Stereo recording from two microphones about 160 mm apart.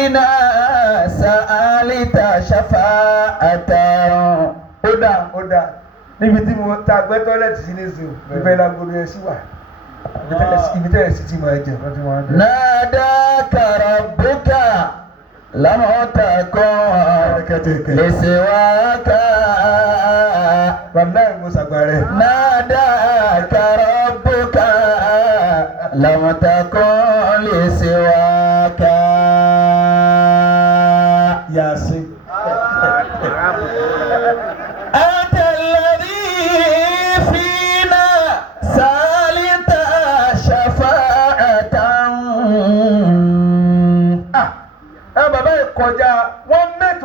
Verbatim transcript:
sa'alita shafa'atan. Ó dà ó dà níbi tí mo ta gbẹ́ tọ́lẹ̀tì sí nísìnyí ìbẹ̀ lágbóni ẹ̀ sí wà ibi tẹ́lẹ̀ sí ti máa jẹ. Nadaka rabbuka lam takun lisiwaka. Bàbá ẹ̀ mo ṣàgbàrẹ̀. Nadaka rabbuka lam takun lisiwaka. Yasin. Anta alladhi fina salita shafa'atan. Ah, ẹ bàbá ẹ kọjá one minute.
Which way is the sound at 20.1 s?
70° left (ahead or behind).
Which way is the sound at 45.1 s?
70° left (ahead or behind).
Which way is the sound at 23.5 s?
70° left (ahead or behind).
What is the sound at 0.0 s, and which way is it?
Singing, 75° left (ahead or behind).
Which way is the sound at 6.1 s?
70° left (ahead or behind).